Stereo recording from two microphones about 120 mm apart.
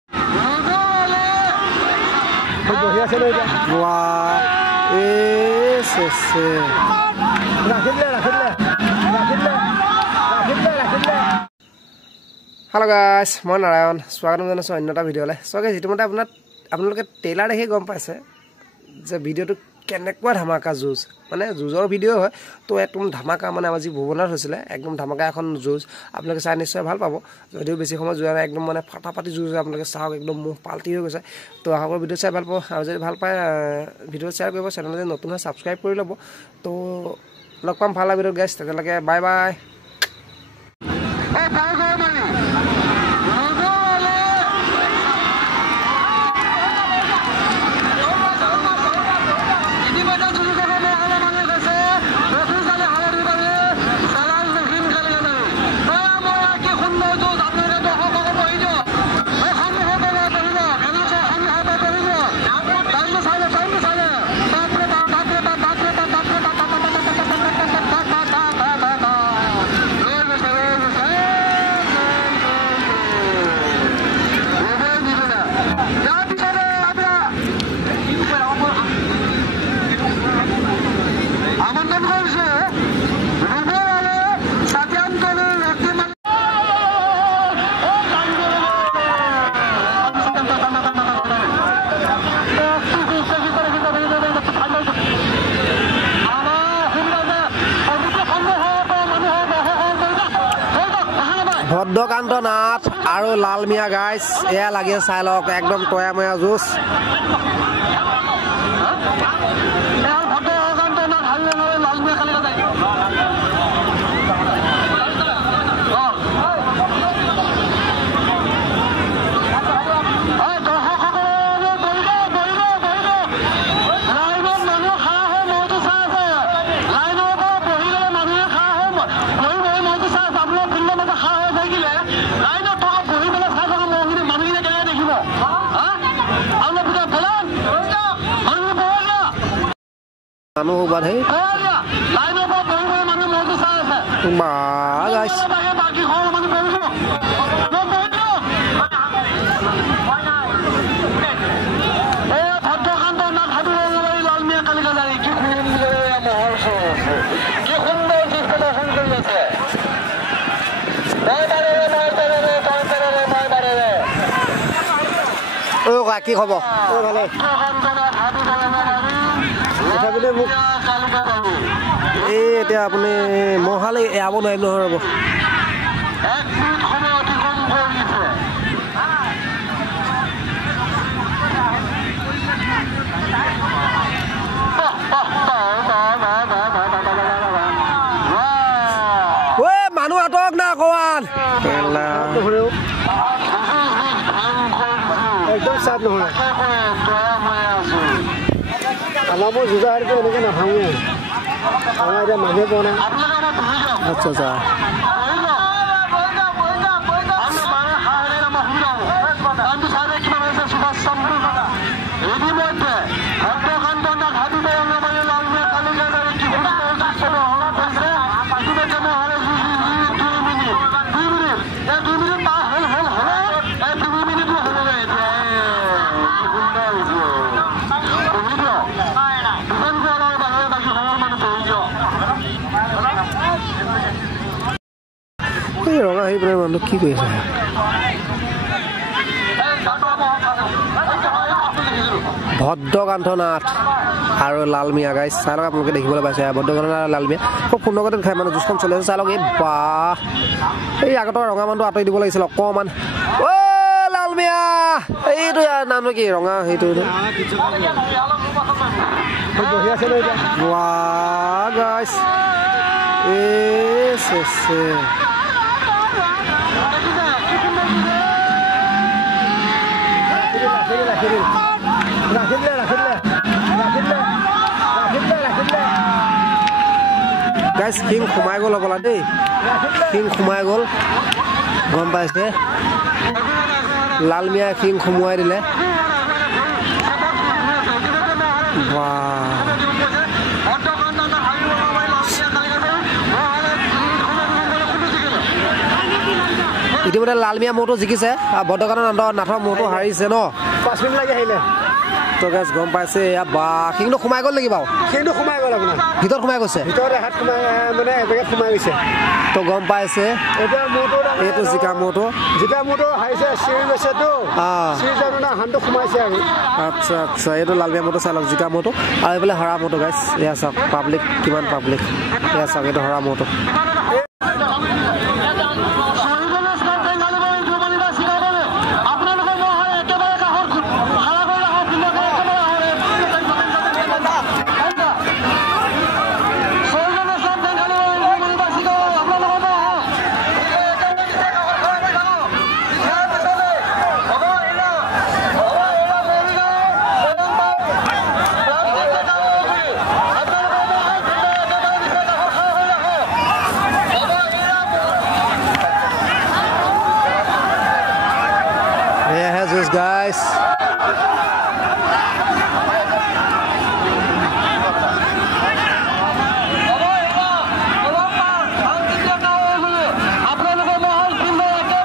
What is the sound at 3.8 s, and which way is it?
Speech, 10° right (ahead or behind).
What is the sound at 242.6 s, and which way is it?
A man's voice, 10° right (ahead or behind).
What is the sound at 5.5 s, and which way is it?
Speech, 40° right (ahead or behind).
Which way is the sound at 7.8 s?
35° right (ahead or behind).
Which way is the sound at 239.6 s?
40° right (ahead or behind).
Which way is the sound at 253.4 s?
10° right (ahead or behind).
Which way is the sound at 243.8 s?
40° right (ahead or behind).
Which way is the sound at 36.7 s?
25° left (ahead or behind).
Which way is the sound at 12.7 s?
10° right (ahead or behind).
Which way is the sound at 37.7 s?
5° right (ahead or behind).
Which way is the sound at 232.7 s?
40° right (ahead or behind).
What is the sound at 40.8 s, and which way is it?
Hubbub, 40° right (ahead or behind).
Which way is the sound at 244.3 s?
15° right (ahead or behind).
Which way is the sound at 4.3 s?
40° right (ahead or behind).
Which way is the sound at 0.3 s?
40° right (ahead or behind).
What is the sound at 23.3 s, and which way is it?
Speech, 5° right (ahead or behind).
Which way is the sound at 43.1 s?
40° right (ahead or behind).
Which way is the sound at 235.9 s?
10° right (ahead or behind).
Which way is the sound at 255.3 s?
10° right (ahead or behind).